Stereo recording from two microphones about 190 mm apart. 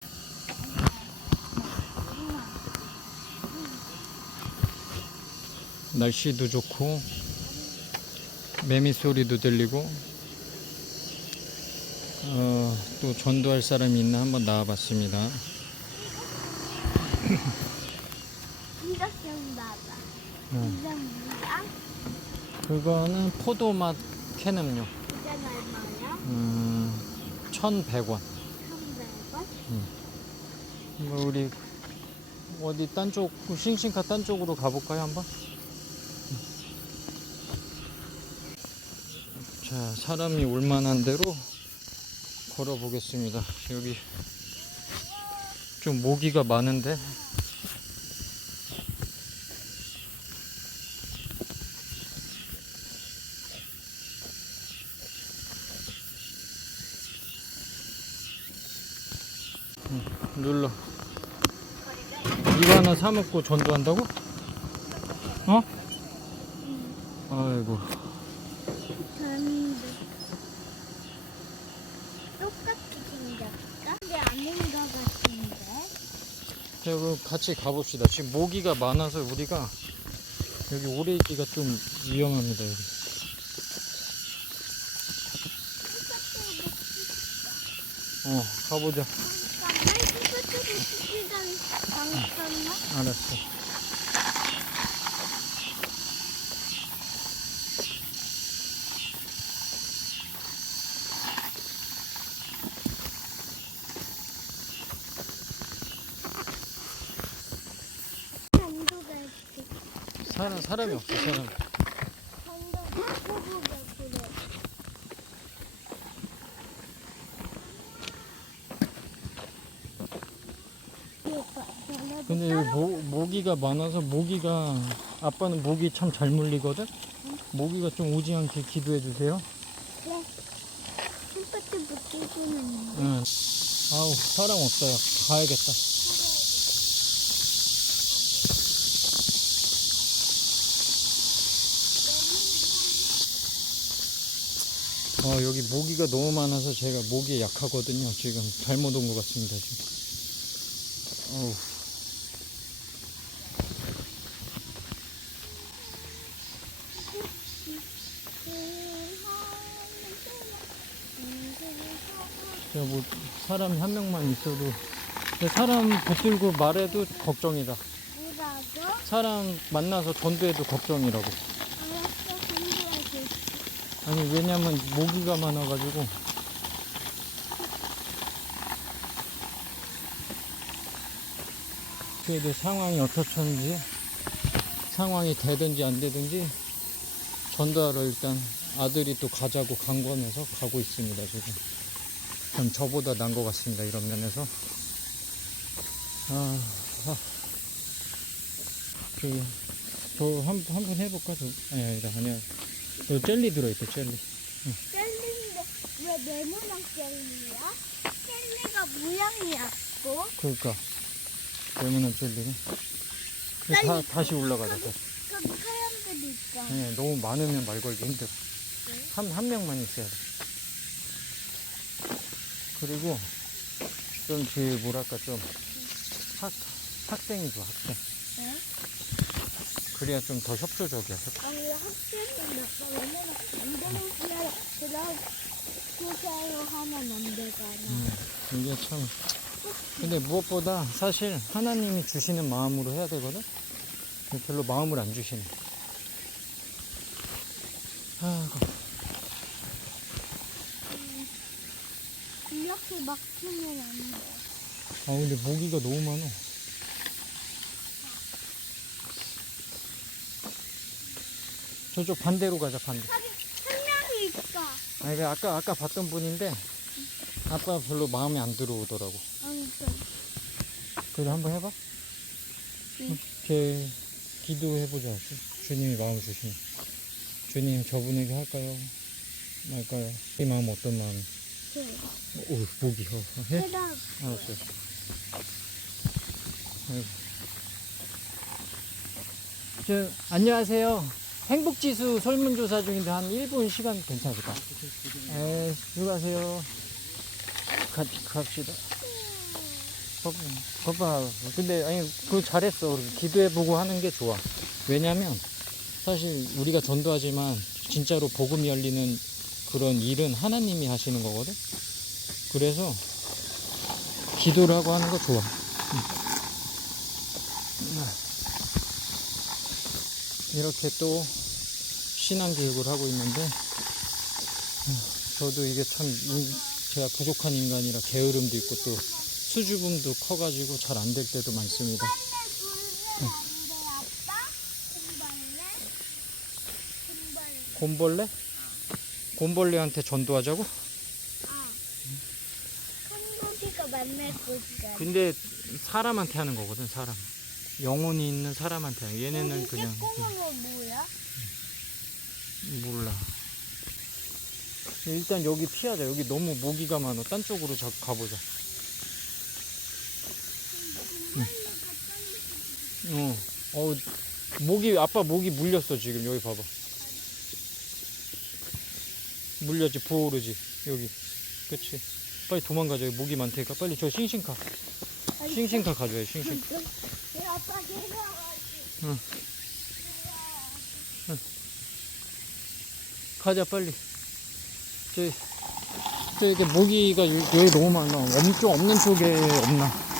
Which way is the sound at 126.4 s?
30° right (ahead or behind).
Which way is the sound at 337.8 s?
20° right (ahead or behind).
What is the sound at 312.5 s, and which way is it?
Speech, 35° left (ahead or behind).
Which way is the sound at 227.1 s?
Centre (ahead or behind).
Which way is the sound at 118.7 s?
5° right (ahead or behind).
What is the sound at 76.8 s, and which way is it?
Speech, centre (ahead or behind).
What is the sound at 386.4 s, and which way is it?
Speech, 25° left (ahead or behind).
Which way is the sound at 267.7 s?
25° left (ahead or behind).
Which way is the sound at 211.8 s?
10° right (ahead or behind).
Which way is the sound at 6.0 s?
40° left (ahead or behind).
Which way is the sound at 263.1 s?
55° left (ahead or behind).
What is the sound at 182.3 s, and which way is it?
Speech, 30° right (ahead or behind).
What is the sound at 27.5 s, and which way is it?
Speech, centre (ahead or behind).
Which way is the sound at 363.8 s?
20° left (ahead or behind).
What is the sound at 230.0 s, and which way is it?
Speech, 15° left (ahead or behind).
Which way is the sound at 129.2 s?
20° right (ahead or behind).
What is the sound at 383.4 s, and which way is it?
Speech, 5° left (ahead or behind).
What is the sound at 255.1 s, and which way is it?
Speech, 50° right (ahead or behind).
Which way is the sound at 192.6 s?
20° left (ahead or behind).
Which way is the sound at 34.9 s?
5° right (ahead or behind).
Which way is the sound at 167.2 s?
5° left (ahead or behind).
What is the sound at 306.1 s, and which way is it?
Speech, 25° left (ahead or behind).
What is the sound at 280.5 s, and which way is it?
Speech, 55° right (ahead or behind).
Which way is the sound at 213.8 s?
10° right (ahead or behind).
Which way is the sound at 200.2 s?
40° right (ahead or behind).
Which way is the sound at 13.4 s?
50° left (ahead or behind).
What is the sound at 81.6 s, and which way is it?
Speech, 25° left (ahead or behind).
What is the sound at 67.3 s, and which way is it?
Power windows, 15° right (ahead or behind).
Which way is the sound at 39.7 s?
5° left (ahead or behind).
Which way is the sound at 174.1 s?
30° left (ahead or behind).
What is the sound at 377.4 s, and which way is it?
Snake, 30° right (ahead or behind).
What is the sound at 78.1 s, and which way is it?
Speech, 10° right (ahead or behind).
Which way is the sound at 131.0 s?
45° right (ahead or behind).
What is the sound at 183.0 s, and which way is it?
Speech, 15° right (ahead or behind).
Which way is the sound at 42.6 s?
5° left (ahead or behind).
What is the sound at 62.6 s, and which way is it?
Speech, 10° right (ahead or behind).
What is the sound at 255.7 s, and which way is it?
Speech, 30° right (ahead or behind).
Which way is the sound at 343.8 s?
60° right (ahead or behind).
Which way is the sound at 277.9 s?
40° right (ahead or behind).